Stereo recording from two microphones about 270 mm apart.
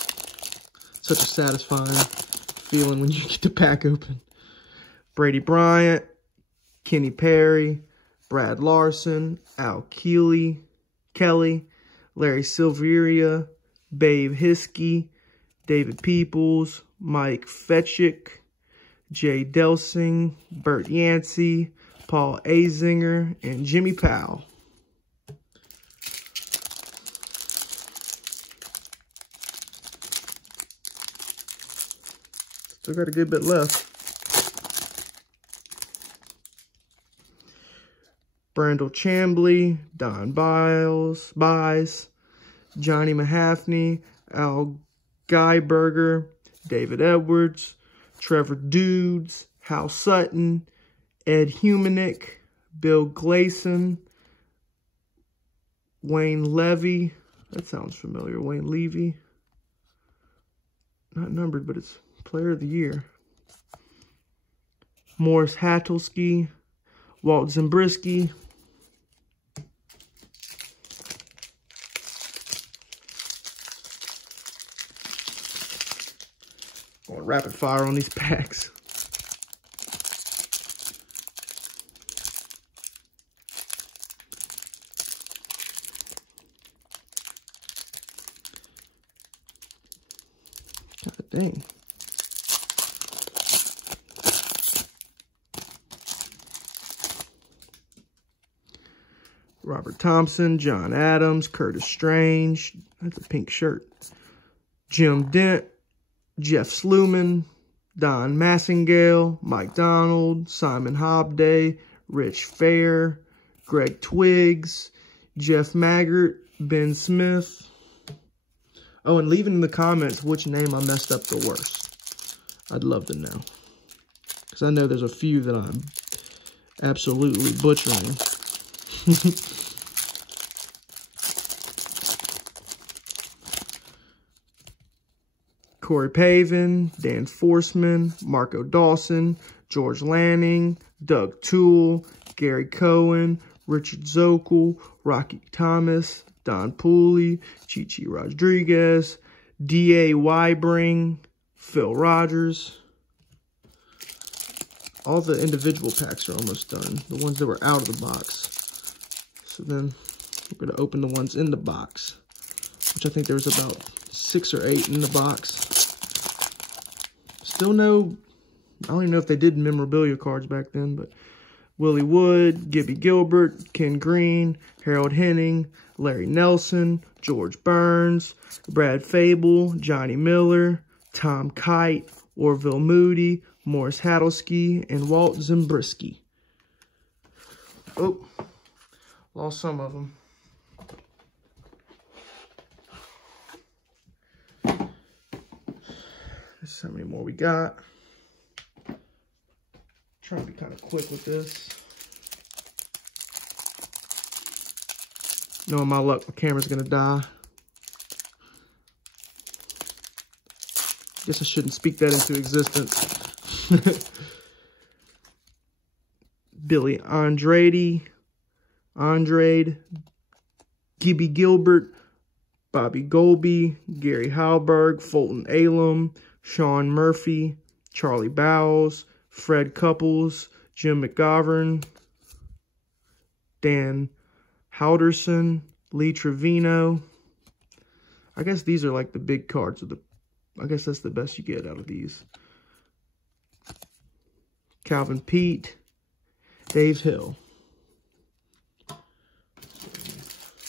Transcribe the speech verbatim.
Such a satisfying feeling when you get the pack open. Brady Bryant, Kenny Perry, Brad Larson, Al Keeley, Kelly, Larry Silveria, Babe Hiskey, David Peoples, Mike Fetchick, Jay Delsing, Bert Yancey, Paul Azinger, and Jimmy Powell. Still got a good bit left. Brandel Chamblee, Don Biles, Bies, Johnny Mahaffney, Al Guyberger, David Edwards, Trevor Dudes, Hal Sutton, Ed Humanick, Bill Gleason, Wayne Levy. That sounds familiar. Wayne Levy. Not numbered, but it's Player of the Year. Morris Hattelski, Walt Zabriskie, going rapid fire on these packs. God dang. Robert Thompson, John Adams, Curtis Strange. That's a pink shirt. Jim Dent, Jeff Sluman, Don Massingale, Mike Donald, Simon Hobday, Rich Fair, Greg Twiggs, Jeff Maggart, Ben Smith. Oh, and leave in the comments which name I messed up the worst. I'd love to know. Because I know there's a few that I'm absolutely butchering. Corey Pavin, Dan Forsman, Marco Dawson, George Lanning, Doug Toole, Gary Cohen, Richard Zokel, Rocky Thomas, Don Pooley, Chichi Rodriguez, D A Wybring, Phil Rogers. All the individual packs are almost done. The ones that were out of the box. So then we're going to open the ones in the box, which I think there was about six or eight in the box. Still no, I don't even know if they did memorabilia cards back then, but Willie Wood, Gibby Gilbert, Ken Green, Harold Henning, Larry Nelson, George Burns, Brad Fable, Johnny Miller, Tom Kite, Orville Moody, Morris Hattelski, and Walt Zabriskie. Oh, lost some of them. This is how many more we got. Trying to be kind of quick with this. Knowing my luck, my camera's gonna die. Guess I shouldn't speak that into existence. Billy Andrade, Andrade, Gibby Gilbert, Bobby Golby, Gary Halberg, Fulton Alum, Sean Murphy, Charlie Bowles, Fred Couples, Jim McGovern, Dan Halderson, Lee Trevino. I guess these are like the big cards of the, I guess that's the best you get out of these. Calvin Pete, Dave Hill.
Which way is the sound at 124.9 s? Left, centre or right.
Left.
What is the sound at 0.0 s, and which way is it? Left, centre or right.
Crumpling, centre.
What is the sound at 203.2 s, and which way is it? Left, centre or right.
Crumpling, centre.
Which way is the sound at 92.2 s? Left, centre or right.
Centre.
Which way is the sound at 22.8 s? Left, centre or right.
Centre.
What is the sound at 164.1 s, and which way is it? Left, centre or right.
Speech, centre.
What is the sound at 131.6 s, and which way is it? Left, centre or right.
Crumpling, centre.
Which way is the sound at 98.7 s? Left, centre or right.
Centre.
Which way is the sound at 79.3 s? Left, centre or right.
Centre.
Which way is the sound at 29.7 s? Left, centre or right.
Centre.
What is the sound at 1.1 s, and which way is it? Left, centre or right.
Speech, centre.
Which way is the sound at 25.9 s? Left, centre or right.
Left.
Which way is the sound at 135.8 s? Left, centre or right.
Centre.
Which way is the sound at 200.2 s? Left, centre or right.
Left.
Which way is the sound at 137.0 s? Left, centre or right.
Centre.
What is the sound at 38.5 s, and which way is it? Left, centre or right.
Speech, centre.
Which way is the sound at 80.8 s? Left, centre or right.
Centre.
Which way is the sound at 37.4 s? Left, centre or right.
Centre.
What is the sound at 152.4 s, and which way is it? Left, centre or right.
Speech, left.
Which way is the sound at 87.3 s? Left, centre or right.
Centre.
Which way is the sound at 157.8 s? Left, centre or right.
Centre.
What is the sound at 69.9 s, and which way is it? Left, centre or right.
Typewriter, left.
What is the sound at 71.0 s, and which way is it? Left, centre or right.
Crumpling, centre.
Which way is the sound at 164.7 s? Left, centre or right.
Centre.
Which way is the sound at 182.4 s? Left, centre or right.
Centre.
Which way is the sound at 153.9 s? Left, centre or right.
Left.